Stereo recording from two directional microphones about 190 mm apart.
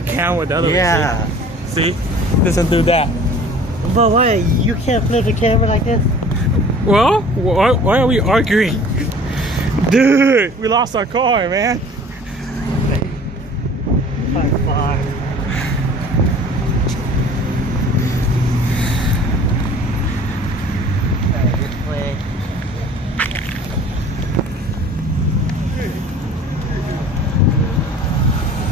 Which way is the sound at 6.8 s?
Centre (ahead or behind).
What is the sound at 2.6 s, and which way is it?
Speech, 30° left (ahead or behind).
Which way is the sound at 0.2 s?
15° right (ahead or behind).